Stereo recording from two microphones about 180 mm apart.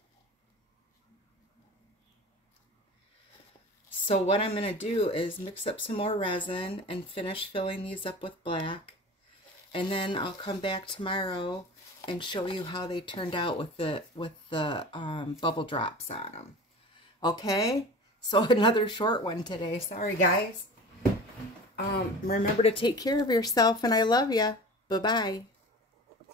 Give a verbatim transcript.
So what I'm going to do is mix up some more resin and finish filling these up with black. And then I'll come back tomorrow and show you how they turned out with the, with the um, bubble drops on them. Okay? So another short one today. Sorry, guys. Um, remember to take care of yourself, and I love you. Bye-bye.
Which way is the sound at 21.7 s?
55° left (ahead or behind).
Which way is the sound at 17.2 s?
25° left (ahead or behind).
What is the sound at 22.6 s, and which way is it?
Speech, 30° left (ahead or behind).